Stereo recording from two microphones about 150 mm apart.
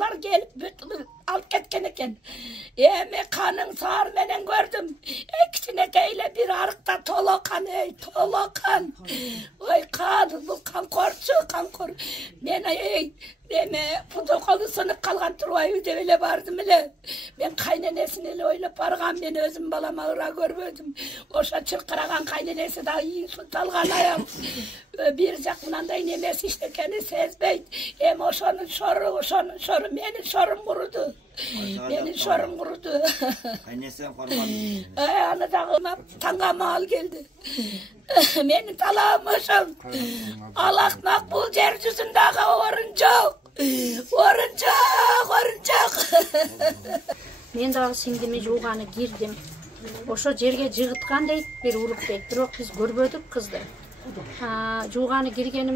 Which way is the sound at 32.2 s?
10° right (ahead or behind).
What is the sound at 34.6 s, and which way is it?
Speech, 5° right (ahead or behind).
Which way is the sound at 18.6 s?
5° right (ahead or behind).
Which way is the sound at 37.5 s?
5° left (ahead or behind).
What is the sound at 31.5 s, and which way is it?
Speech, 35° right (ahead or behind).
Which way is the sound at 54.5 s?
10° right (ahead or behind).